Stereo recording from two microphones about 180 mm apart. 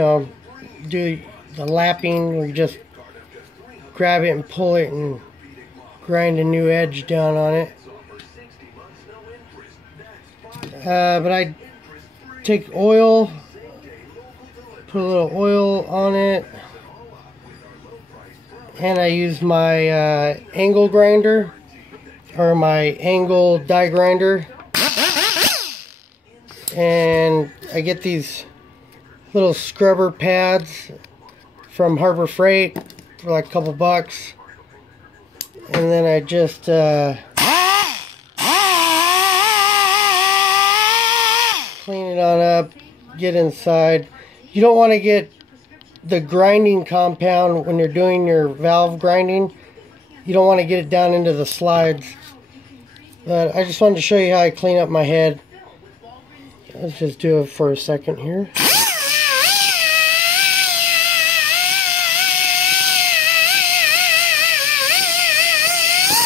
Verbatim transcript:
Uh, do the lapping where you just grab it and pull it and grind a new edge down on it. Uh, but I take oil, put a little oil on it, and I use my uh, angle grinder or my angle die grinder, and I get these little scrubber pads from Harbor Freight for like a couple bucks, and then I just uh, clean it on up, get inside. You don't want to get the grinding compound when you're doing your valve grinding. You don't want to get it down into the slides. But I just wanted to show you how I clean up my head. Let's just do it for a second here.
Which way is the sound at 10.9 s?
10° right (ahead or behind).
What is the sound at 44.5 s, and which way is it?
Speech, 5° right (ahead or behind).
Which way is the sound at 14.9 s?
5° right (ahead or behind).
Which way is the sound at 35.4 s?
15° right (ahead or behind).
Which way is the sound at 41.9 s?
5° right (ahead or behind).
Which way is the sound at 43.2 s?
5° right (ahead or behind).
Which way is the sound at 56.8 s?
5° right (ahead or behind).